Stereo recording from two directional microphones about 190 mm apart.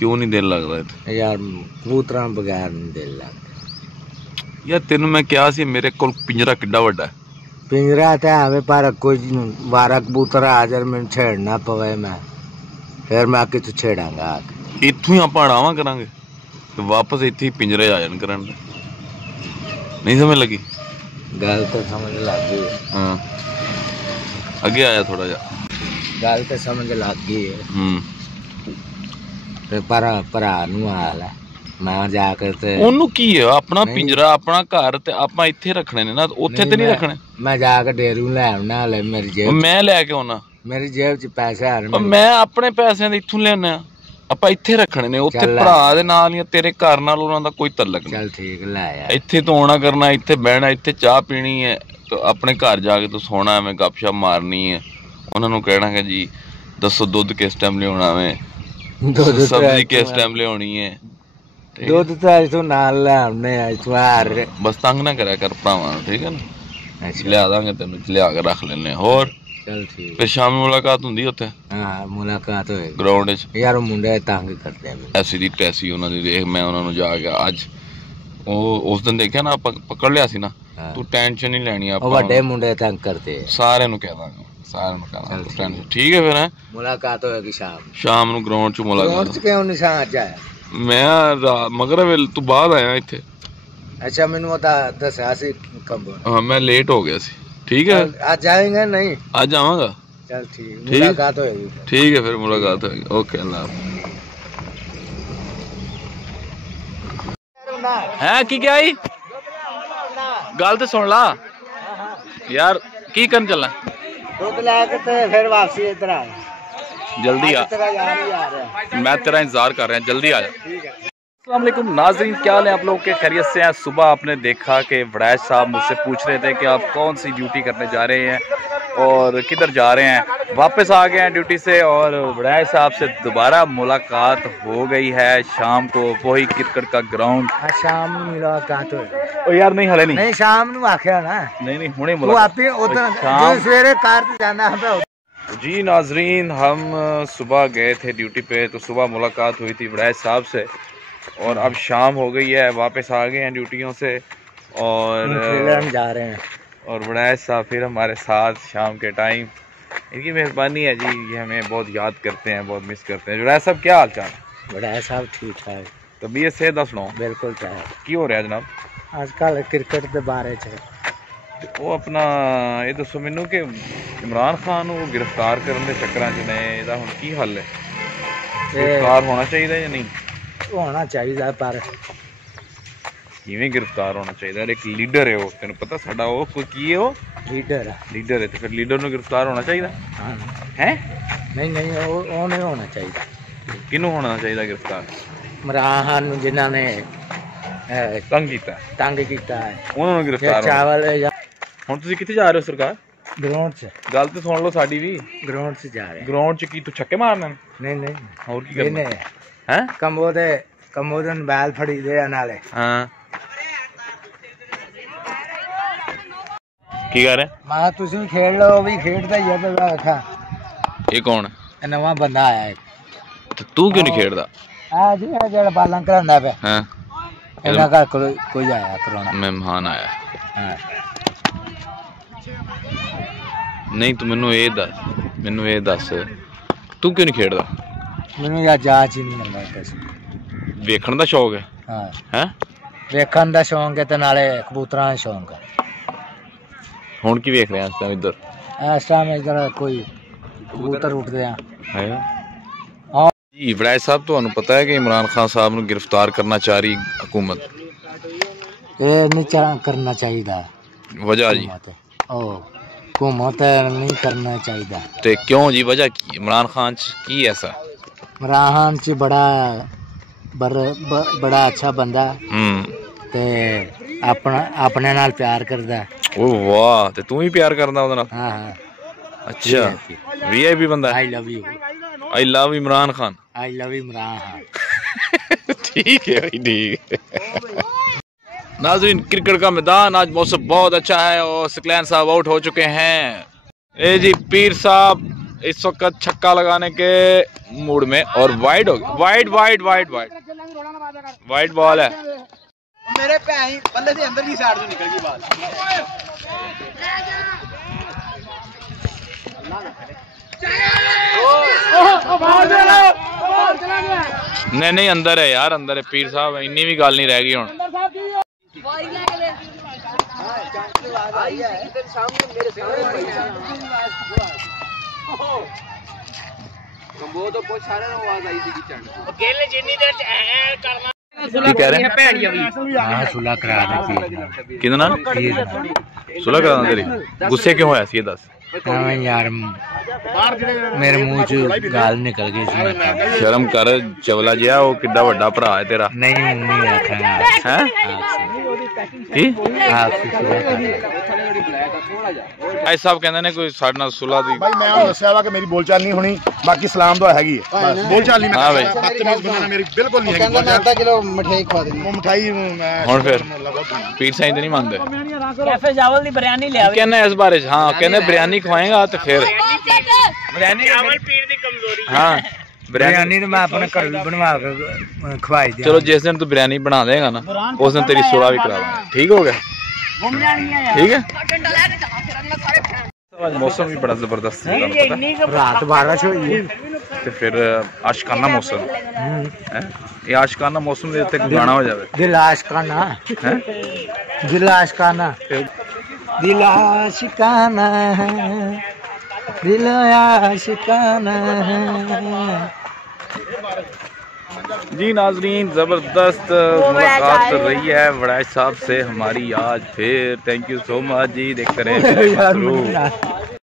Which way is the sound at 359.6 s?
65° right (ahead or behind).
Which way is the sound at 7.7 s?
15° right (ahead or behind).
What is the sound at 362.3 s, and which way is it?
Speech, 65° right (ahead or behind).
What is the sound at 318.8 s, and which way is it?
Speech, 65° right (ahead or behind).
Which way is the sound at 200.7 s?
20° right (ahead or behind).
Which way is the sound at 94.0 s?
20° right (ahead or behind).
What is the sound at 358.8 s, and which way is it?
Speech, 55° right (ahead or behind).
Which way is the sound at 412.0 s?
30° right (ahead or behind).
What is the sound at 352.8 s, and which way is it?
Speech, 5° right (ahead or behind).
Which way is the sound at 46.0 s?
15° right (ahead or behind).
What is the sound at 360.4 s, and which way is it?
Speech, 40° right (ahead or behind).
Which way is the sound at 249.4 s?
10° right (ahead or behind).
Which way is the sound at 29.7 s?
15° right (ahead or behind).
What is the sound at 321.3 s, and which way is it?
Speech, 60° right (ahead or behind).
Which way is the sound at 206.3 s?
10° left (ahead or behind).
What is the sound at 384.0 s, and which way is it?
Speech, centre (ahead or behind).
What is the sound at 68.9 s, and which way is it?
Speech, 5° right (ahead or behind).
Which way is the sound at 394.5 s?
25° right (ahead or behind).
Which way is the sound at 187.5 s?
20° right (ahead or behind).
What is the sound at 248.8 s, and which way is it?
Speech, 35° right (ahead or behind).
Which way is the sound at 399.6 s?
20° right (ahead or behind).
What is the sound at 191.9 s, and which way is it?
Speech, 10° right (ahead or behind).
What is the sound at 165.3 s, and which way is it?
Speech, 25° right (ahead or behind).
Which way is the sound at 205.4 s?
5° right (ahead or behind).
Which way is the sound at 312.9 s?
50° right (ahead or behind).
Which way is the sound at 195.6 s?
25° right (ahead or behind).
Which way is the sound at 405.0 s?
Centre (ahead or behind).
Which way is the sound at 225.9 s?
15° right (ahead or behind).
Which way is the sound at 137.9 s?
10° right (ahead or behind).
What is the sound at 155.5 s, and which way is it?
Speech, 15° right (ahead or behind).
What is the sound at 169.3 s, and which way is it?
Speech, 15° right (ahead or behind).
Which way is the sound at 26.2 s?
20° left (ahead or behind).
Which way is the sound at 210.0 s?
20° right (ahead or behind).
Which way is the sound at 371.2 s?
60° right (ahead or behind).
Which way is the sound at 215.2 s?
45° right (ahead or behind).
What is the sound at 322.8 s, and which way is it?
Speech, 70° right (ahead or behind).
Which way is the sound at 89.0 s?
20° right (ahead or behind).